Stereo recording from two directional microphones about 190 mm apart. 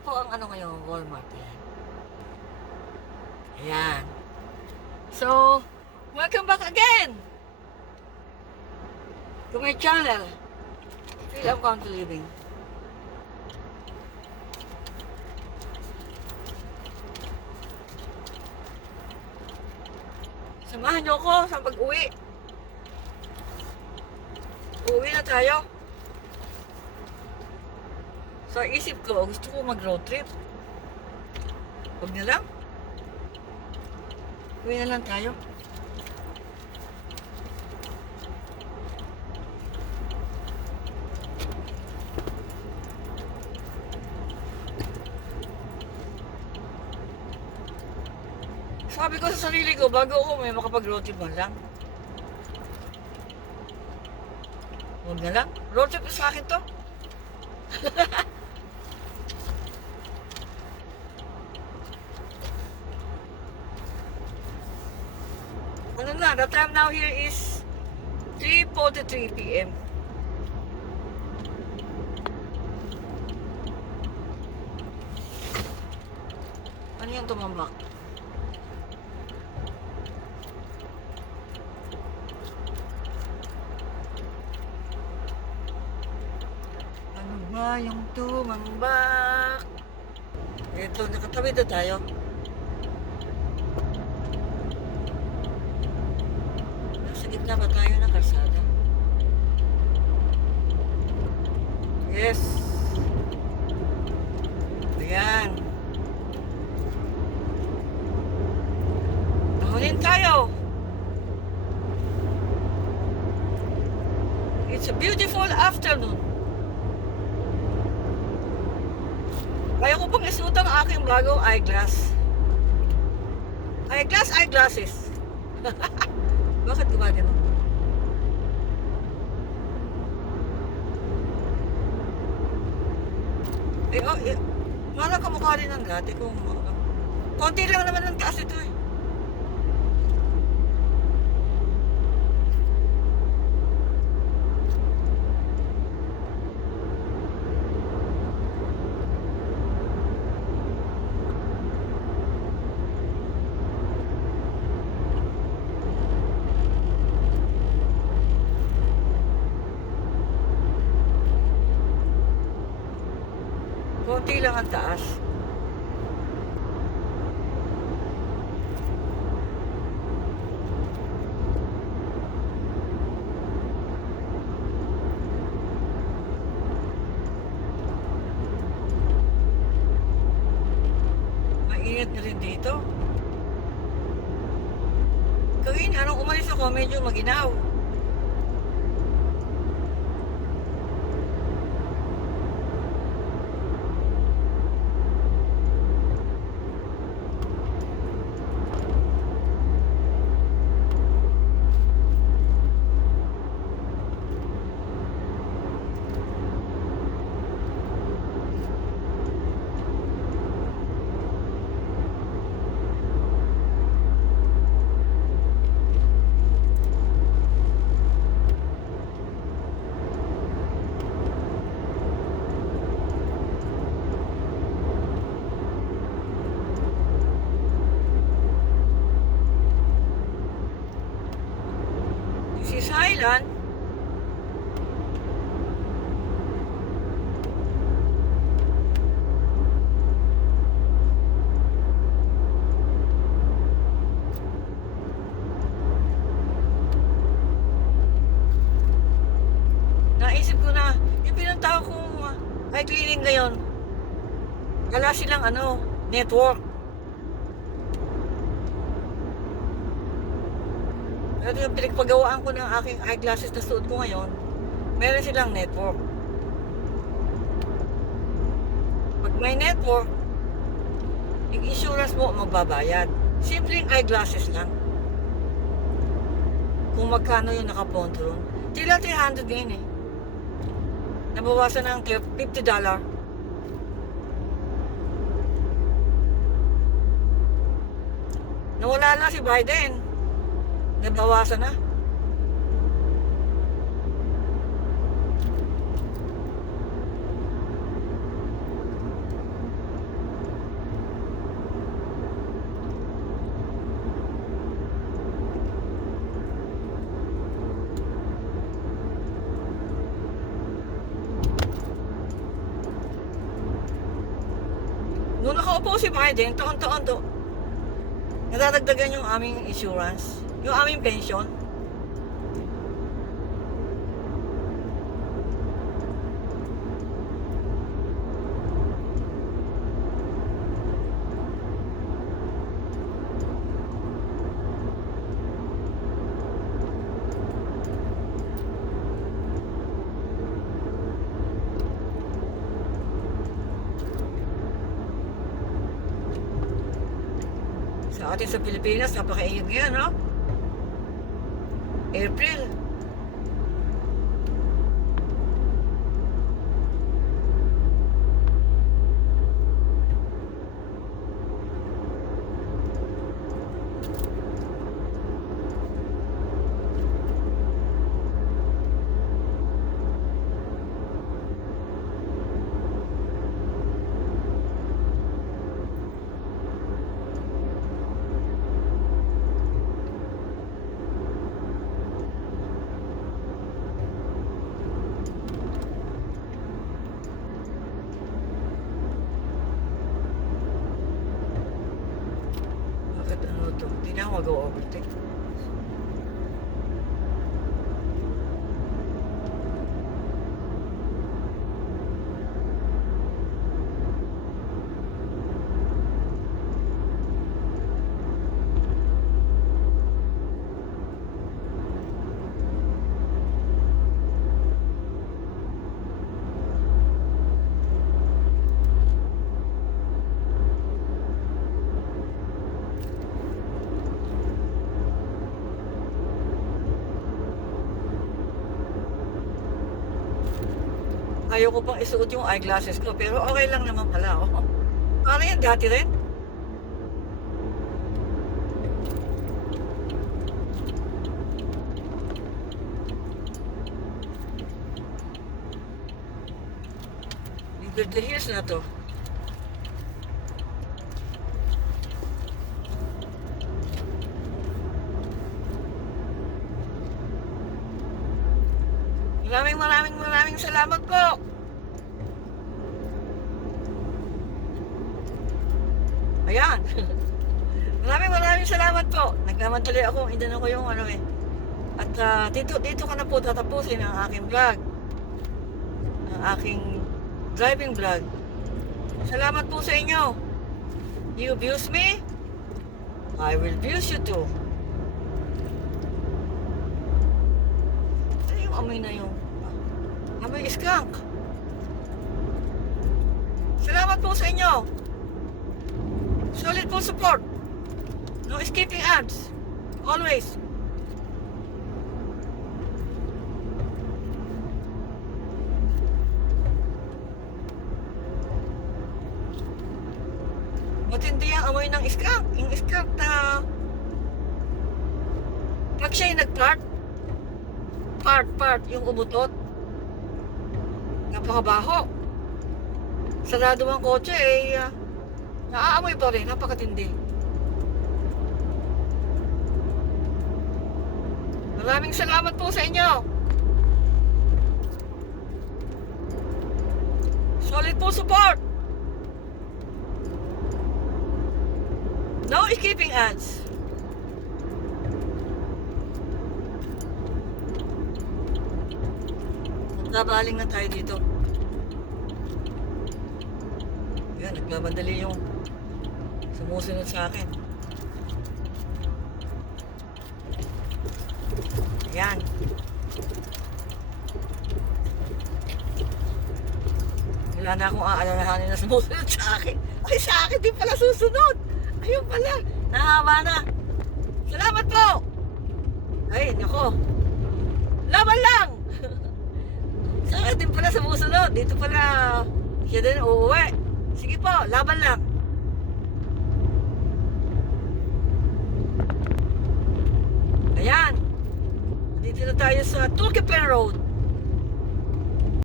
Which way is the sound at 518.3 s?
25° right (ahead or behind).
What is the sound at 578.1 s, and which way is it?
Speech, 25° right (ahead or behind).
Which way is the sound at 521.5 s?
25° right (ahead or behind).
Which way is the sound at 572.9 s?
25° right (ahead or behind).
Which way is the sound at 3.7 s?
25° right (ahead or behind).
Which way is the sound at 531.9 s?
25° right (ahead or behind).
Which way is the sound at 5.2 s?
45° right (ahead or behind).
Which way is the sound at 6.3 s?
25° right (ahead or behind).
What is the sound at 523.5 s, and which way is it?
Speech, 25° right (ahead or behind).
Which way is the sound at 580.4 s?
25° right (ahead or behind).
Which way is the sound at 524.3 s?
25° right (ahead or behind).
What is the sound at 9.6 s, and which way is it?
Speech, 25° right (ahead or behind).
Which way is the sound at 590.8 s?
25° right (ahead or behind).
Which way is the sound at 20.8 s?
25° right (ahead or behind).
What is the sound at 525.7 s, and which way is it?
Speech, 30° right (ahead or behind).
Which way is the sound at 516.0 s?
25° right (ahead or behind).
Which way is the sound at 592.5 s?
25° right (ahead or behind).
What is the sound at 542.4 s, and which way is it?
Speech, 30° right (ahead or behind).